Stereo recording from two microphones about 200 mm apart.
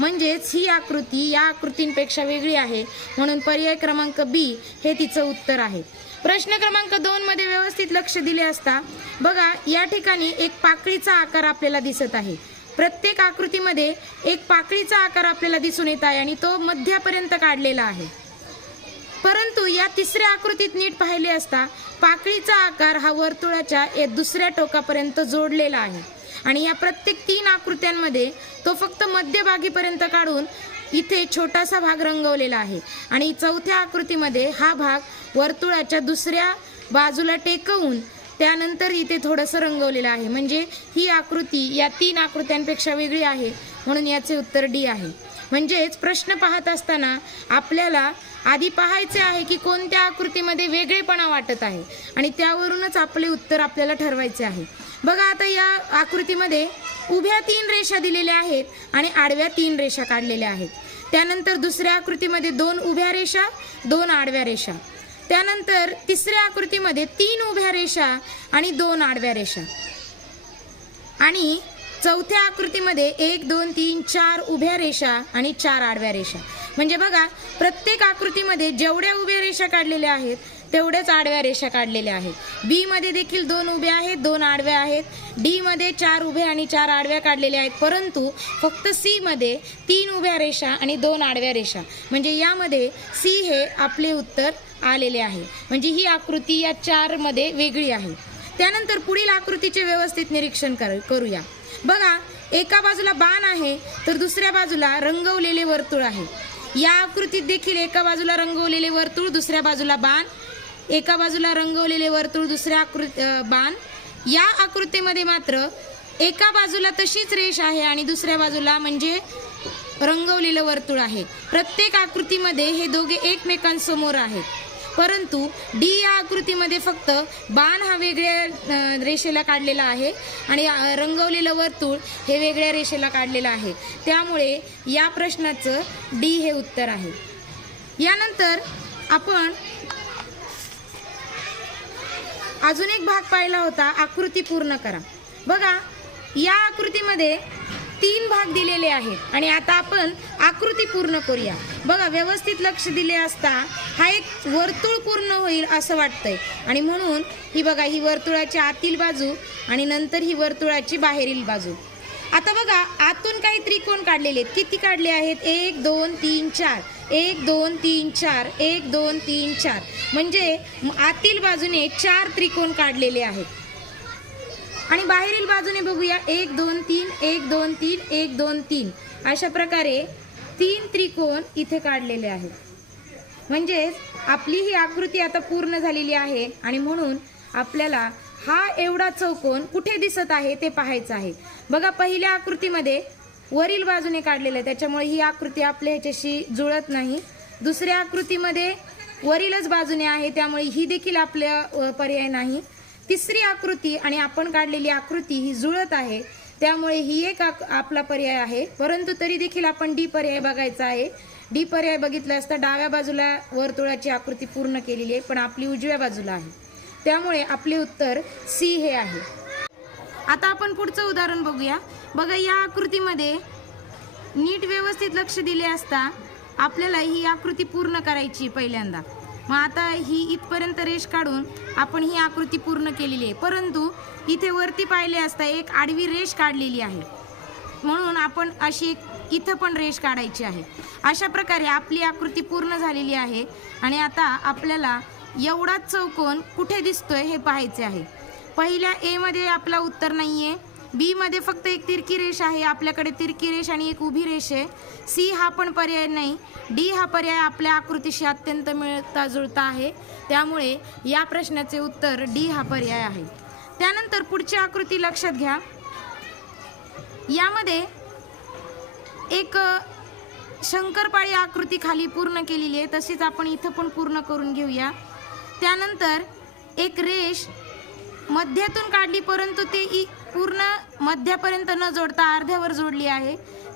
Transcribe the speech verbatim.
म्हणजेच ही आकृती या आकृतींपेक्षा वेगळी आहे, म्हणून पर्याय क्रमांक बी हे तिचं उत्तर आहे. प्रश्न क्रमांक दोन मध्ये व्यवस्थित लक्ष दिले असता बघा, या ठिकाणी एक पाकळीचा आकार आपल्याला दिसत आहे. प्रत्येक आकृतीमध्ये एक पाकळीचा आकार आपल्याला दिसून येत आहे आणि तो मध्यापर्यंत काढलेला आहे. परंतु या तिसऱ्या आकृतीत नीट पाहिले असता पाकळीचा आकार हा वर्तुळाच्या दुसऱ्या टोकापर्यंत जोडलेला आहे आणि या प्रत्येक तीन आकृत्यांमध्ये तो फक्त मध्यभागीपर्यंत काढून इथे छोटासा भाग रंगवलेला आहे आणि चौथ्या आकृतीमध्ये हा भाग वर्तुळाच्या दुसऱ्या बाजूला टेकवून त्यानंतर इथे थोडंसं रंगवलेलं आहे. म्हणजे ही आकृती या तीन आकृत्यांपेक्षा वेगळी आहे, म्हणून याचे उत्तर डी आहे. म्हणजेच प्रश्न पाहत असताना आपल्याला आधी पाहायचे आहे की कोणत्या आकृतीमध्ये वेगळेपणा वाटत आहे आणि त्यावरूनच आपले उत्तर आपल्याला ठरवायचे आहे. बघा, आता या आकृतीमध्ये उभ्या तीन रेषा दिलेल्या आहेत आणि आडव्या तीन रेषा काढलेल्या आहेत. त्यानंतर दुसऱ्या आकृतीमध्ये दोन उभ्या रेषा, दोन आडव्या रेषा. त्यानंतर तिसऱ्या आकृतीमध्ये तीन उभ्या रेषा आणि दोन आडव्या रेषा. आणि चौथ्या आकृतीमध्ये एक दोन तीन चार उभ्या रेषा आणि चार आडव्या रेषा. म्हणजे बघा, प्रत्येक आकृतीमध्ये जेवढ्या उभ्या रेषा काढलेल्या आहेत तेवढ्याच आडव्या रेषा काढलेल्या आहेत. बी मध्ये देखील दोन उभ्या आहेत, दोन आडव्या आहेत. डी मध्ये चार उभ्या आणि चार आडव्या काढलेल्या आहेत. परंतु फक्त सी मध्ये तीन उभ्या रेषा आणि दोन आडव्या रेषा. म्हणजे यामध्ये सी हे आपले उत्तर आलेले आहे. म्हणजे ही आकृती या चार मध्ये वेगळी आहे. त्यानंतर पुढील आकृतीचे व्यवस्थित निरीक्षण करूया. बघा, एका बाजूला बाण आहे तर दुसऱ्या बाजूला रंगवलेले वर्तुळ आहे. या आकृतीत देखील एका बाजूला रंगवलेले वर्तुळ, दुसऱ्या बाजूला बाण, एका बाजूला रंगवलेले वर्तुळ, दुसऱ्या आकृती बाण. या आकृतीमध्ये मात्र एका बाजूला तशीच रेष आहे आणि दुसऱ्या बाजूला म्हणजे रंगवलेलं वर्तुळ आहे. प्रत्येक आकृतीमध्ये हे दोघे एकमेकांसमोर आहेत. परंतु डी या आकृतीमध्ये फक्त बाण हा वेगळ्या रेषेला काढलेला आहे आणि रंगवलेलं वर्तुळ हे वेगळ्या रेषेला काढलेलं आहे. त्यामुळे या प्रश्नाचं डी हे उत्तर आहे. यानंतर आपण अजून एक भाग पाहिला होता, आकृती पूर्ण करा. बघा, या आकृतीमध्ये तीन भाग दिलेले आहेत आणि आता आपण आकृती पूर्ण करूया. बघा, व्यवस्थित लक्ष दिले असता हा एक वर्तुळ पूर्ण होईल असं वाटतंय आणि म्हणून ही बघा, ही वर्तुळाची आतील बाजू आणि नंतर ही वर्तुळाची बाहेरील बाजू. आता बघा, आतून काही त्रिकोण काढलेले आहेत. किती काढले आहेत? एक दोन तीन चार, एक दोन तीन चार, एक दोन तीन चार. म्हणजे आतील बाजूने चार त्रिकोण काढलेले आहेत आणि बाहेरील बाजूने बघूया, एक दोन तीन, एक दोन तीन, एक दोन तीन. अशा प्रकारे तीन त्रिकोण इथे काढलेले आहेत. म्हणजेच आपली ही आकृती आता पूर्ण झालेली आहे आणि म्हणून आपल्याला हा एवढा चौकोन कुठे दिसत आहे ते पाहायचं आहे. बघा, पहिल्या आकृतीमध्ये वरील बाजूने काढलेलं आहे, त्याच्यामुळे ही आकृती आपल्या ह्याच्याशी जुळत नाही. दुसऱ्या आकृतीमध्ये वरीलच बाजूने आहे, त्यामुळे ही देखील आपल्या पर्याय नाही. तिसरी आकृती आणि आपण काढलेली आकृती ही जुळत आहे, त्यामुळे ही एक आपला पर्याय आहे. परंतु तरी देखील आपण डी पर्याय बघायचा आहे. डी पर्याय बघितला असता डाव्या बाजूला वर्तुळाची आकृती पूर्ण केलेली आहे, पण आपली उजव्या बाजूला आहे, त्यामुळे आपले उत्तर सी हे आहे. आता आपण पुढचं उदाहरण बघूया. बघा, या आकृतीमध्ये नीट व्यवस्थित लक्ष दिले असता आपल्याला ही आकृती पूर्ण करायची पहिल्यांदा. मग आता ही इथपर्यंत रेष काढून आपण ही आकृती पूर्ण केलेली आहे. परंतु इथे वरती पाहिले असता एक आडवी रेष काढलेली आहे, म्हणून आपण अशी एक इथं पण रेष काढायची आहे. अशा प्रकारे आपली आकृती पूर्ण झालेली आहे आणि आता आपल्याला एवढाच चौकोन कुठे दिसतोय हे पाहायचे आहे. पहिल्या ए मध्ये आपला उत्तर नाहीये. बी मध्ये फक्त एक तिरकी रेष आहे, आपल्याकडे तिरकी रेष आणि एक उभी रेष आहे. सी हा पण पर्याय नाही. डी हा पर्याय आपल्या आकृतीशी अत्यंत मिळता जुळता आहे, त्यामुळे या प्रश्नाचे उत्तर डी हा पर्याय आहे. त्यानंतर पुढची आकृती लक्षात घ्या. यामध्ये एक शंकरपाळी आकृती खाली पूर्ण केलेली आहे, तशीच आपण इथं पण पूर्ण करून घेऊया. त्यानंतर एक रेष मध्यातून काढली, परंतु ते पूर्ण मध्यापर्यंत न जोडता अर्ध्यावर जोडली आहे.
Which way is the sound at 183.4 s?
50° left (ahead or behind).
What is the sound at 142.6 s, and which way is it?
A woman's voice, 50° left (ahead or behind).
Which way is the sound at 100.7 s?
45° left (ahead or behind).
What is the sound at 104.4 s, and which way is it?
A woman's voice, 60° left (ahead or behind).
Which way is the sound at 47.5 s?
60° left (ahead or behind).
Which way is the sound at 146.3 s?
70° left (ahead or behind).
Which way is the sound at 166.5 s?
45° left (ahead or behind).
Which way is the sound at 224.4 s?
70° left (ahead or behind).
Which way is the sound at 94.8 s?
55° left (ahead or behind).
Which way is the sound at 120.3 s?
55° left (ahead or behind).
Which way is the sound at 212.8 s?
55° left (ahead or behind).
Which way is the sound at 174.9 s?
55° left (ahead or behind).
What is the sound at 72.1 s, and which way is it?
A woman's voice, 65° left (ahead or behind).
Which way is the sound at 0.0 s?
65° left (ahead or behind).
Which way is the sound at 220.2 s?
75° left (ahead or behind).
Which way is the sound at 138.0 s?
55° left (ahead or behind).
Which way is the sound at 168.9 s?
45° left (ahead or behind).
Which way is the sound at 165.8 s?
45° left (ahead or behind).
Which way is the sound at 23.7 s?
60° left (ahead or behind).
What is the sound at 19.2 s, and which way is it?
A woman's voice, 65° left (ahead or behind).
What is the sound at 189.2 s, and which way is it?
A woman's voice, 55° left (ahead or behind).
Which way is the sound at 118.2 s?
50° left (ahead or behind).